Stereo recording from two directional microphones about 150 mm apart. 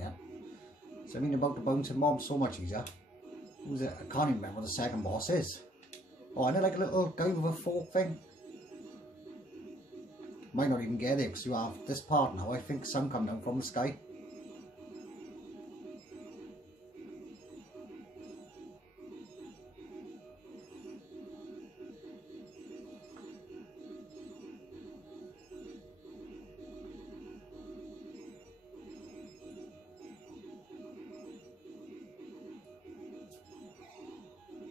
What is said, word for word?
Yeah. So I mean about the bouncing mob, so much easier. Who's it? I can't even remember what the second boss is. Oh, I know, like a little guy with a fork thing. Might not even get it because you have this part now. I think some come down from the sky.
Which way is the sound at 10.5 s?
70° left (ahead or behind).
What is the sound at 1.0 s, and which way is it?
Speech, 70° left (ahead or behind).